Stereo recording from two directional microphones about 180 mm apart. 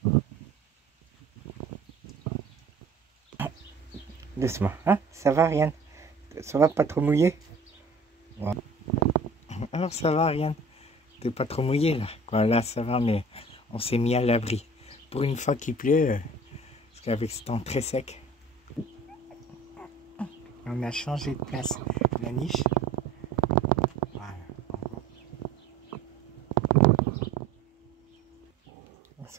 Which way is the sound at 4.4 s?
15° right (ahead or behind).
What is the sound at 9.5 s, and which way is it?
Speech, 35° left (ahead or behind).